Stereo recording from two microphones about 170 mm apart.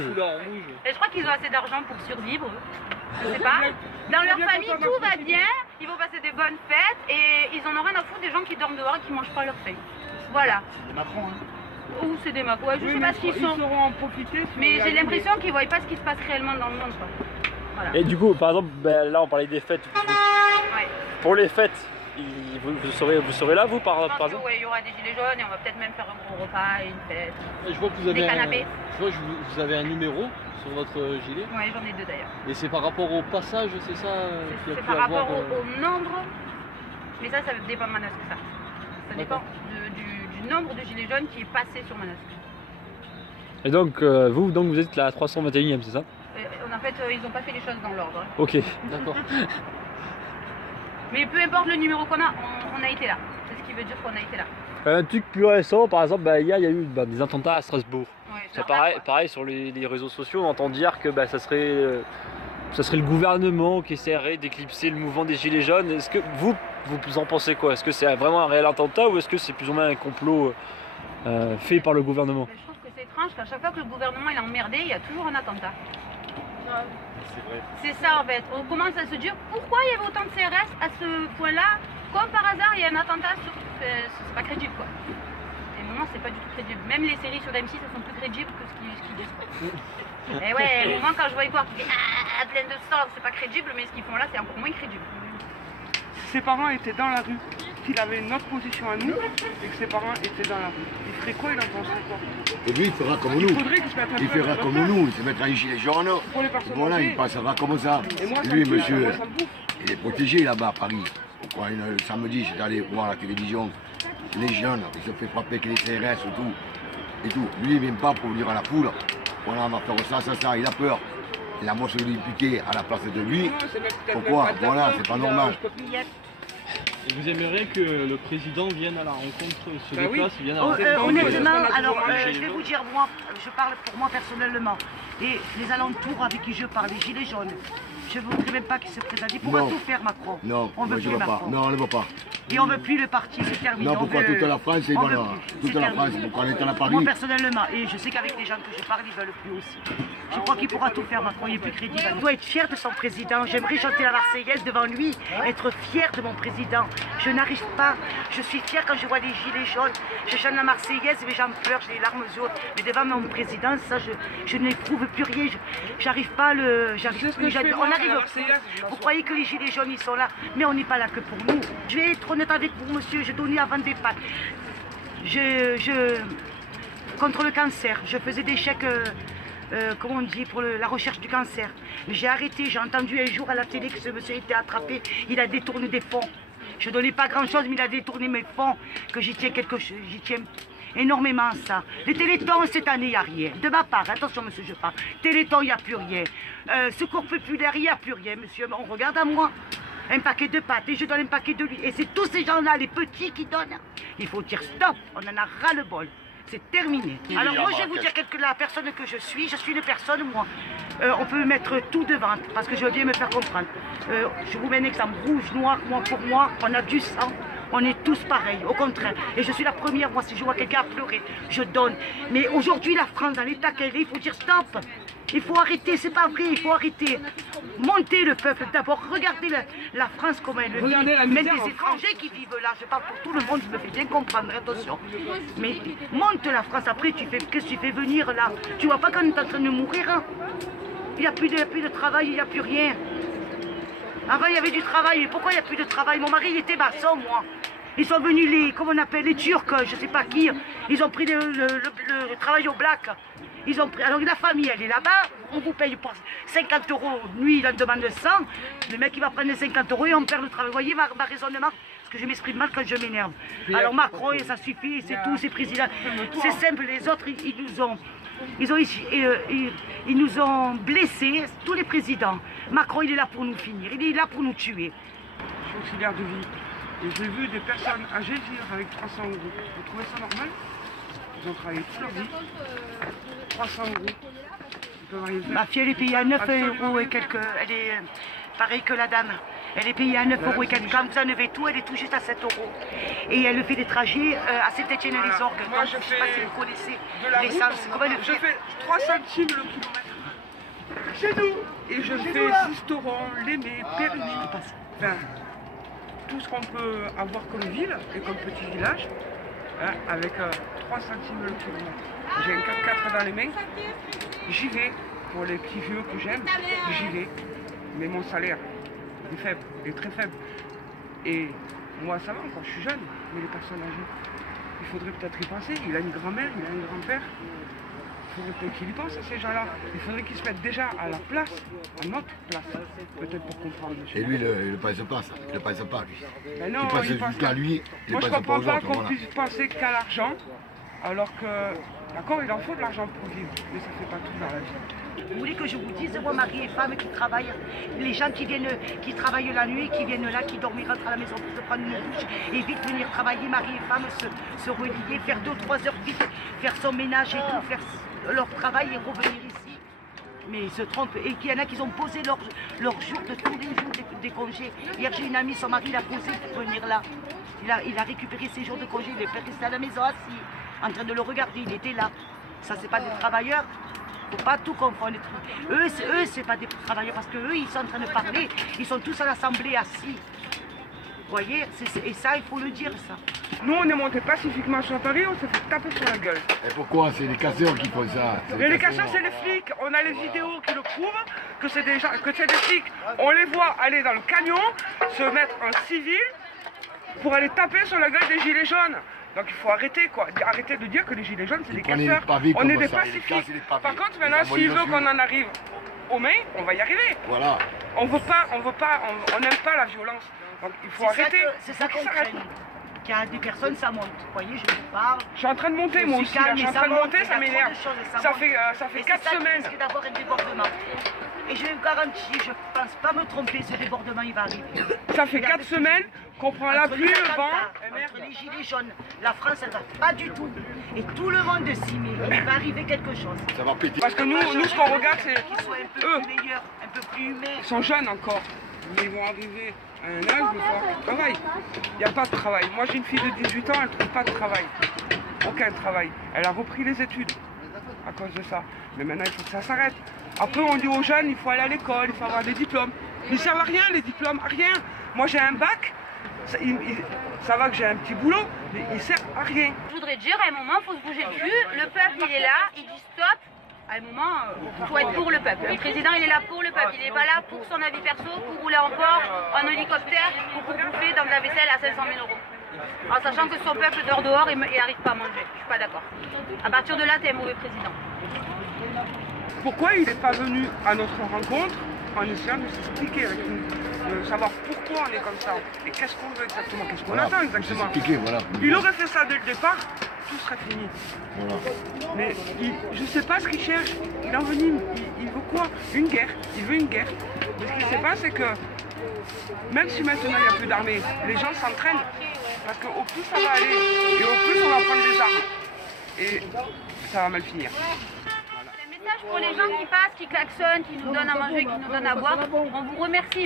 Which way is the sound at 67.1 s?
25° left (ahead or behind).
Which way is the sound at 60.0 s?
25° left (ahead or behind).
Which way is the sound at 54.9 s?
20° left (ahead or behind).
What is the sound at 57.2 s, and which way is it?
Speech, 45° left (ahead or behind).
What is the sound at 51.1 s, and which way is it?
A man's voice, centre (ahead or behind).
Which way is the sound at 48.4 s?
30° left (ahead or behind).